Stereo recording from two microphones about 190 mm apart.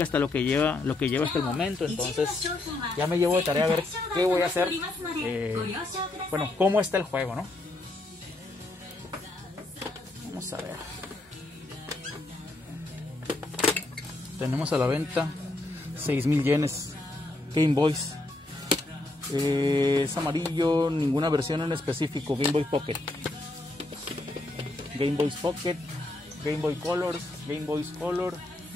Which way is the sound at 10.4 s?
10° right (ahead or behind).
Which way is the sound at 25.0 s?
25° right (ahead or behind).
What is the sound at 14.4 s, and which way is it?
Speech, 10° right (ahead or behind).